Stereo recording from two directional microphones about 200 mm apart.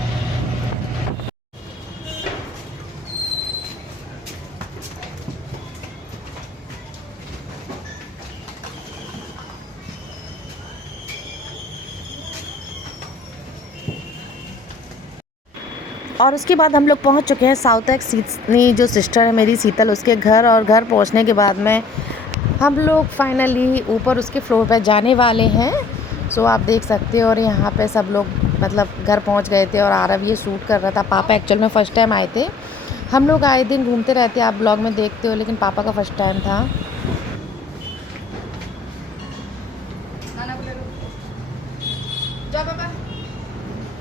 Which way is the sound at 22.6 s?
10° left (ahead or behind).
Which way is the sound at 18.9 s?
20° left (ahead or behind).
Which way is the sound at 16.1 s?
20° left (ahead or behind).